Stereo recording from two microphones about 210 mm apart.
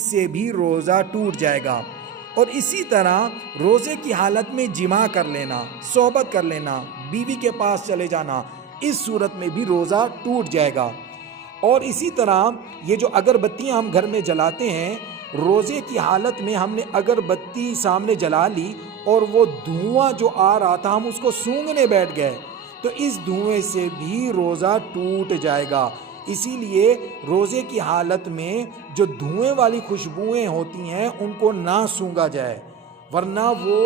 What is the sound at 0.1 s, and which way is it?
A man's voice, 35° right (ahead or behind).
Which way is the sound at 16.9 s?
25° right (ahead or behind).